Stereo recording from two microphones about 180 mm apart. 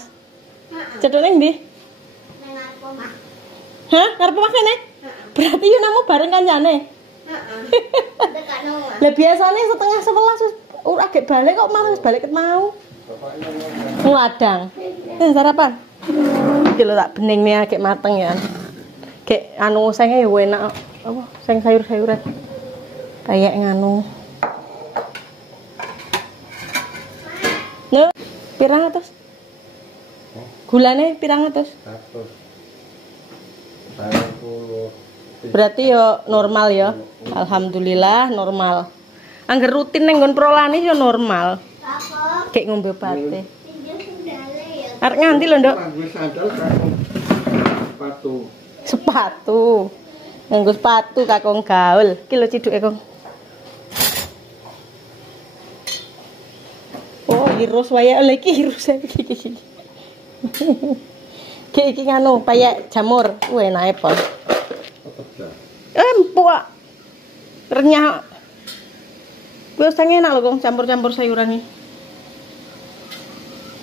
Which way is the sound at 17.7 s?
25° right (ahead or behind).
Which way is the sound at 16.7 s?
15° right (ahead or behind).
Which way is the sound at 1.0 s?
40° right (ahead or behind).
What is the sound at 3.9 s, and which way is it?
Speech, 35° right (ahead or behind).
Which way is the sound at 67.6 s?
5° left (ahead or behind).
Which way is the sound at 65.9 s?
5° left (ahead or behind).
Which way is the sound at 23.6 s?
35° right (ahead or behind).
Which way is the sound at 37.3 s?
30° right (ahead or behind).